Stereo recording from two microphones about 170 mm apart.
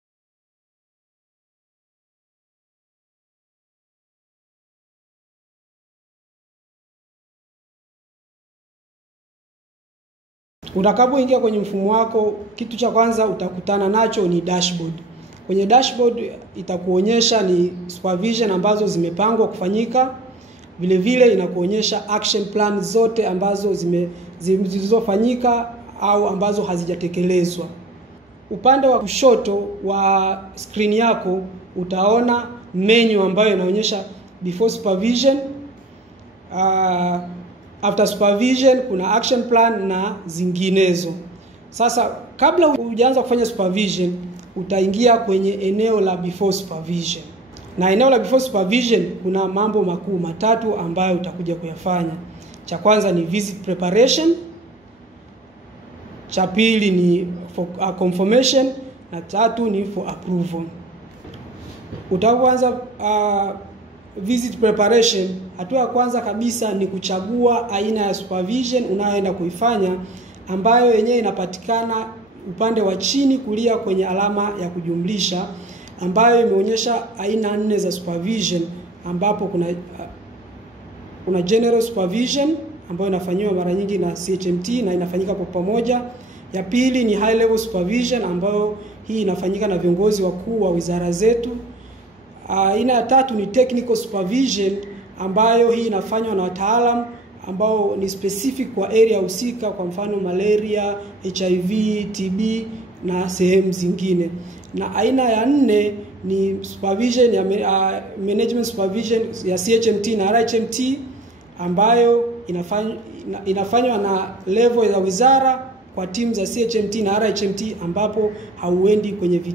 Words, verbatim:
Utakapoingia kwenye mfumo wako, kitu cha kwanza utakutana nacho ni dashboard. Kwenye dashboard itakuonyesha ni supervision ambazo zimepangwa kufanyika. Vile vile inakuonyesha action plan zote ambazo zime zilizofanyika au ambazo hazijatekelezwa. Upande wa kushoto wa screen yako utaona menu ambayo inaonyesha before supervision, uh, after supervision, kuna action plan na zinginezo. Sasa kabla hujaanza kufanya supervision, utaingia kwenye eneo la before supervision. Na eneo la before supervision kuna mambo makuu matatu ambayo utakuja kuyafanya. Cha kwanza ni visit preparation, cha pili ni for uh, confirmation, na tatu ni for approval. Utaanza uh, visit preparation. Hatua ya kwanza kabisa ni kuchagua aina ya supervision unayoenda kuifanya, ambayo yenyewe inapatikana upande wa chini kulia kwenye alama ya kujumlisha, ambayo imeonyesha aina nne za supervision, ambapo kuna uh, kuna general supervision ambayo inafanywa mara nyingi na C H M T na inafanyika kwa pamoja. Ya pili ni high level supervision ambayo hii inafanyika na viongozi wakuu wa wizara zetu. Aina uh, ya tatu ni technical supervision ambayo hii inafanywa na wataalamu ambao ni specific kwa area husika, kwa mfano malaria, H I V, T B na sehemu zingine. Na aina ya nne ni supervision ya uh, management supervision ya C H M T na R H M T ambayo inafanywa inafanywa na level ya wizara kwa timu za C H M T na R H M T, ambapo hauendi kwenye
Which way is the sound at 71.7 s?
45° right (ahead or behind).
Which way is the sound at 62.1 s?
40° right (ahead or behind).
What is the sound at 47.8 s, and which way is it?
A man's voice, 40° right (ahead or behind).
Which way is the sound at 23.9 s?
40° right (ahead or behind).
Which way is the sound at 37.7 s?
40° right (ahead or behind).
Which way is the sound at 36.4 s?
45° right (ahead or behind).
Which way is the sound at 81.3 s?
50° right (ahead or behind).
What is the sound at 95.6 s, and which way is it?
Speech, 45° right (ahead or behind).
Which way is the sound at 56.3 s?
40° right (ahead or behind).